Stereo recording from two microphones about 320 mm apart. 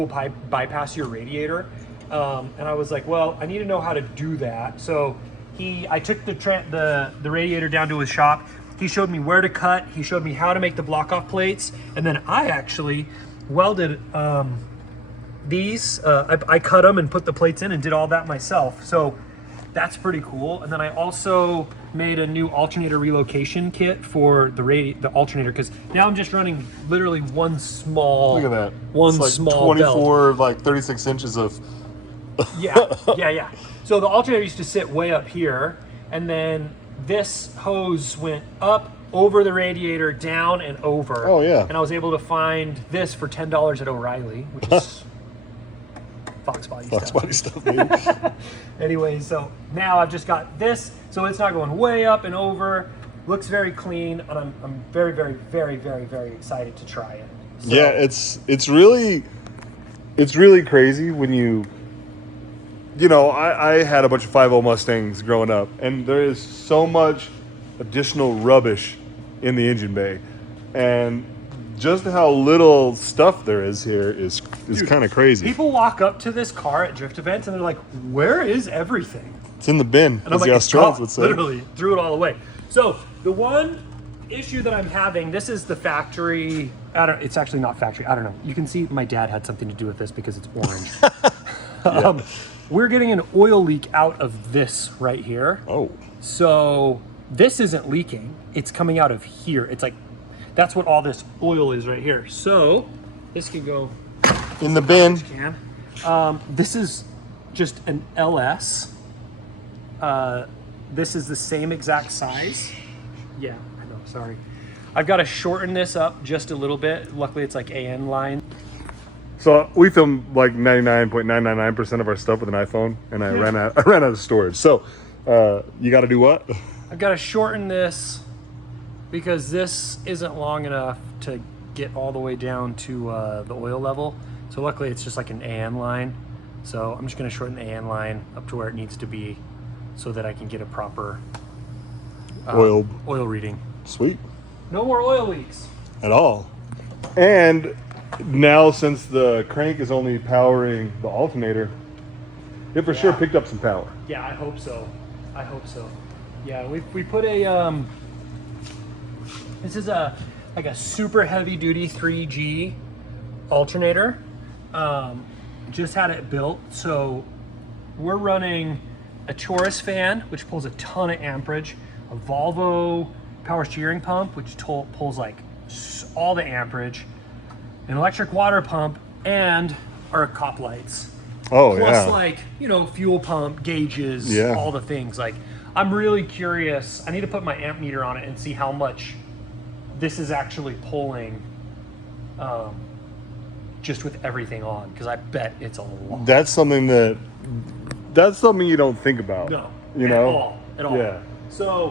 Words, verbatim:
by bypass your radiator. Um, and I was like, well, I need to know how to do that. So he, I took the, the, the radiator down to his shop. He showed me where to cut. He showed me how to make the block off plates. And then I actually welded um, these. Uh, I, I cut them and put the plates in and did all that myself. So that's pretty cool. And then I also made a new alternator relocation kit for the radi the alternator, because now I'm just running literally one small. Look at that. One it's like small twenty-four, belt. Like thirty-six inches of. yeah, yeah, yeah. So the alternator used to sit way up here, and then this hose went up over the radiator, down and over. Oh yeah. And I was able to find this for ten dollars at O'Reilly, which is Fox Body Fox stuff. Body stuff, baby. Anyway, so now I've just got this, so it's not going way up and over. Looks very clean, and I'm I'm very, very, very, very, very excited to try it. So, yeah, it's it's really it's really crazy when you you know, I, I had a bunch of five oh Mustangs growing up, and there is so much additional rubbish in the engine bay, and just how little stuff there is here is is kind of crazy. People walk up to this car at drift events and they're like, "Where is everything?" It's in the bin, and as like, the Australians would say. Literally threw it all away. So the one issue that I'm having, this is the factory. I don't. It's actually not factory. I don't know. You can see my dad had something to do with this because it's orange. yeah. um, we're getting an oil leak out of this right here. Oh. So this isn't leaking. It's coming out of here. It's like, that's what all this oil is right here. So this can go in the bin. Can. Um, this is just an L S. Uh, this is the same exact size. Yeah, I know, sorry. I've got to shorten this up just a little bit. Luckily it's like A N line. So we film like ninety-nine point nine nine nine percent of our stuff with an iPhone, and I yeah. ran out I ran out of storage. So uh, you got to do what? I've got to shorten this because this isn't long enough to get all the way down to uh, the oil level. So luckily it's just like an A N line. So I'm just going to shorten the A N line up to where it needs to be so that I can get a proper um, oil oil reading. Sweet. No more oil leaks. At all. And now since the crank is only powering the alternator, it for yeah. sure picked up some power. Yeah, I hope so. I hope so. Yeah, we we put a um this is a like a super heavy duty three G alternator. Um just had it built, so we're running a Taurus fan, which pulls a ton of amperage, a Volvo power steering pump, which to- pulls like all the amperage, an electric water pump, and our cop lights. Oh, Plus, yeah. Plus, like, you know, fuel pump, gauges, yeah. all the things. Like, I'm really curious. I need to put my amp meter on it and see how much this is actually pulling um, just with everything on, because I bet it's a lot. That's something that, that's something you don't think about. No, you know? At all, at all. Yeah. So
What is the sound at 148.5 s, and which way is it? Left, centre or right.
Speech, centre.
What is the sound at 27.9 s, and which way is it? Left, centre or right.
A man's voice, centre.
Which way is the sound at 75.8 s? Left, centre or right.
Centre.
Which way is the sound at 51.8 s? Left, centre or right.
Centre.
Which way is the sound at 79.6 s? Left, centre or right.
Centre.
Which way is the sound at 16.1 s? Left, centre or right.
Centre.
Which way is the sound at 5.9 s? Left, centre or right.
Centre.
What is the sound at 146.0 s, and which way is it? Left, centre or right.
Speech, centre.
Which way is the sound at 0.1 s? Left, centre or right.
Centre.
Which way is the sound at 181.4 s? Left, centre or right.
Centre.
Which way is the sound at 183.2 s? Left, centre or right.
Centre.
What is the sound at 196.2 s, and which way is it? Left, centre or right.
A man's voice, centre.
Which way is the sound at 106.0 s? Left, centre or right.
Centre.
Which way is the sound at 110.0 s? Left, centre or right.
Centre.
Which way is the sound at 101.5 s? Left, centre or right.
Right.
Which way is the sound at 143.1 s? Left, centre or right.
Centre.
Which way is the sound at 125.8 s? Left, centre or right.
Left.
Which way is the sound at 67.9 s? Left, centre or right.
Centre.